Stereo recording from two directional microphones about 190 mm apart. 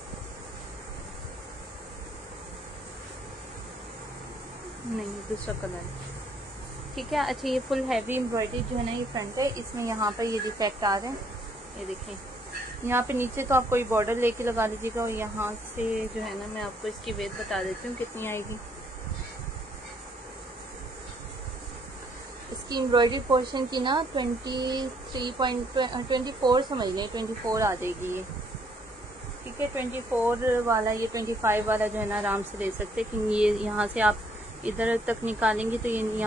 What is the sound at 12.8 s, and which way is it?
A woman's voice, 10° right (ahead or behind).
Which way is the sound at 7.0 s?
Centre (ahead or behind).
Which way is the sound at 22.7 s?
25° right (ahead or behind).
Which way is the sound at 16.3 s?
Centre (ahead or behind).